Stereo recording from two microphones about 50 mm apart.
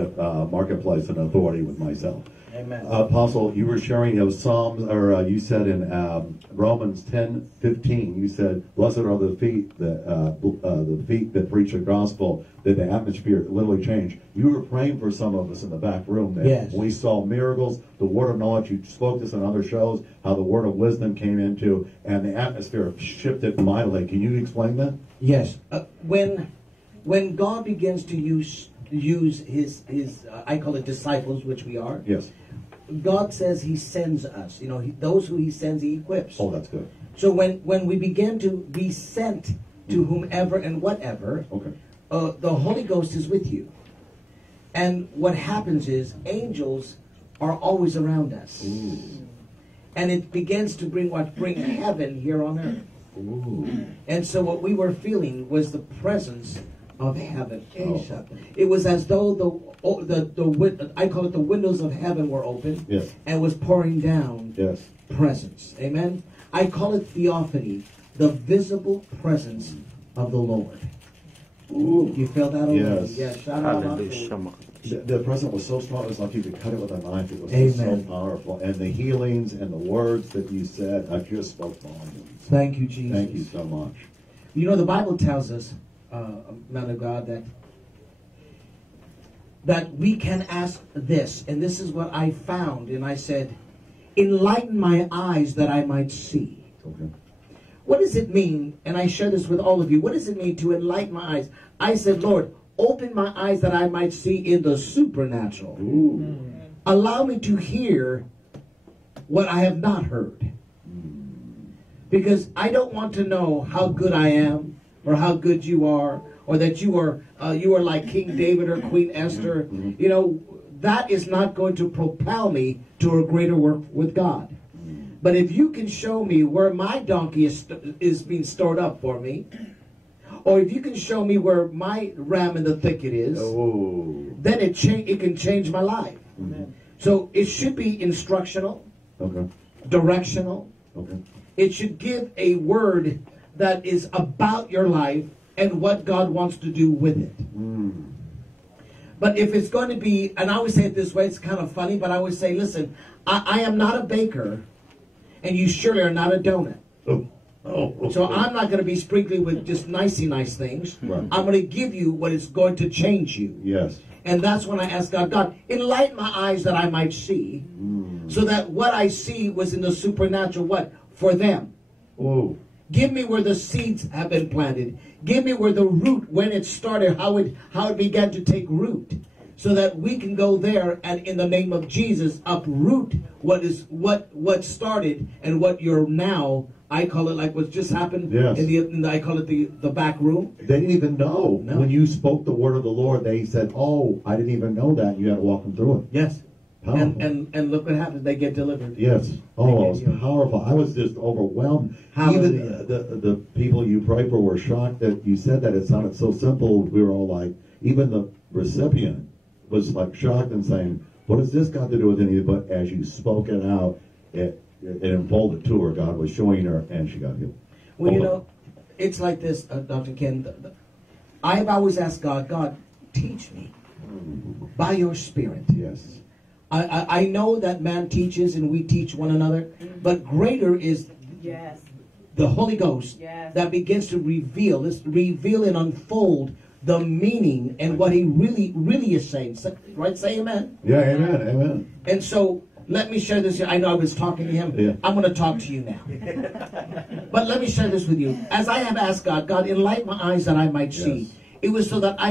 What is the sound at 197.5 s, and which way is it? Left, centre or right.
A man's voice, right.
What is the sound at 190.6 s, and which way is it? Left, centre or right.
A man's voice, right.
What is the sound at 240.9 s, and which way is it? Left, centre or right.
A man's voice, right.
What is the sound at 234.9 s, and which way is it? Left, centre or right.
A man's voice, right.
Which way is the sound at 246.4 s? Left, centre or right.
Centre.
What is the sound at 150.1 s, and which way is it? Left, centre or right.
A woman's voice, right.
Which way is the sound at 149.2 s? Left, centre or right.
Centre.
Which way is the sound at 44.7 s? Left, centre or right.
Right.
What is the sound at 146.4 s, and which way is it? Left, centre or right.
Speech, right.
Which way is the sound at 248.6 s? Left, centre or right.
Right.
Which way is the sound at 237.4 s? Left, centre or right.
Right.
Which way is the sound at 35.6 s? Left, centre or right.
Right.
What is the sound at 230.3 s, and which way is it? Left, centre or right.
A man's voice, right.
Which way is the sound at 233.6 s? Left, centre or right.
Right.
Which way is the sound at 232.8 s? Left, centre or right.
Centre.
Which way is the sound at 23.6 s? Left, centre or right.
Right.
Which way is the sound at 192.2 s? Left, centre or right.
Centre.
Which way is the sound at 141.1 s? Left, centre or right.
Right.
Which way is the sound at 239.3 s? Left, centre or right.
Centre.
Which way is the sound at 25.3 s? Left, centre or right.
Right.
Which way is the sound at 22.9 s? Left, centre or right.
Right.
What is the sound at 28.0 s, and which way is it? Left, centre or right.
Speech, centre.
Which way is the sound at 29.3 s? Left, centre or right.
Right.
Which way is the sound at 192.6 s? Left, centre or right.
Right.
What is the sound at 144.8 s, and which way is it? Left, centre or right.
A man's voice, right.